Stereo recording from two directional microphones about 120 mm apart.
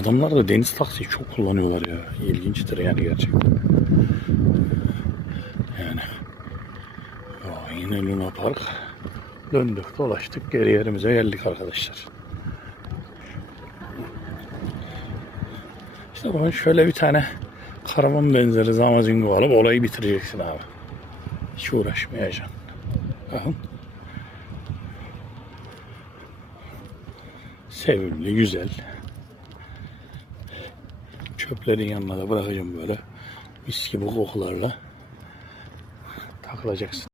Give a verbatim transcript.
Adamlar da deniz taksiyi çok kullanıyorlar ya. İlginçtir yani gerçekten. Yani. O, yine Luna Park. Döndük dolaştık geri yerimize geldik arkadaşlar. İşte bakın şöyle bir tane karavan benzeri zamazingo alıp olayı bitireceksin abi. Hiç uğraşmayacaksın. Bakın. Sevimli, güzel. Çöplerin yanına da bırakacağım böyle. Mis gibi kokularla takılacaksın.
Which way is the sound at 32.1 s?
40° left (ahead or behind).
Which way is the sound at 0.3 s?
65° left (ahead or behind).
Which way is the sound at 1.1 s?
90° left.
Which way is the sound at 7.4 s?
80° left.